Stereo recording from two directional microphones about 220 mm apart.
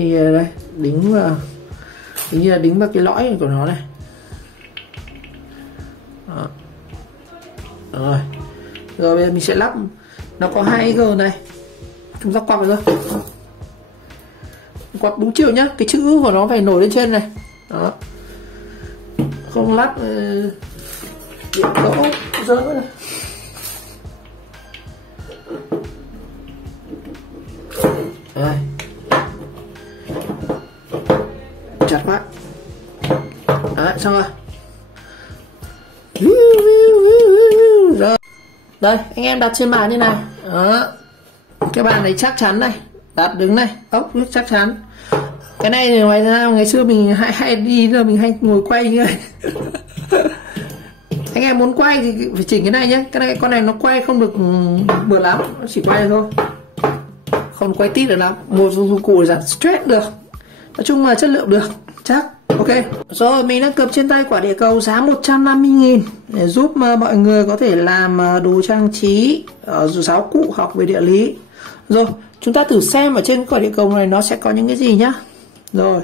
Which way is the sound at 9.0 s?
55° left (ahead or behind).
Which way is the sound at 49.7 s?
40° left (ahead or behind).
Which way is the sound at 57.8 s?
45° left (ahead or behind).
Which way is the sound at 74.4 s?
55° left (ahead or behind).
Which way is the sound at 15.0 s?
50° left (ahead or behind).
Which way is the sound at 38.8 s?
25° left (ahead or behind).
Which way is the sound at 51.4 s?
50° left (ahead or behind).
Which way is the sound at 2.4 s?
55° left (ahead or behind).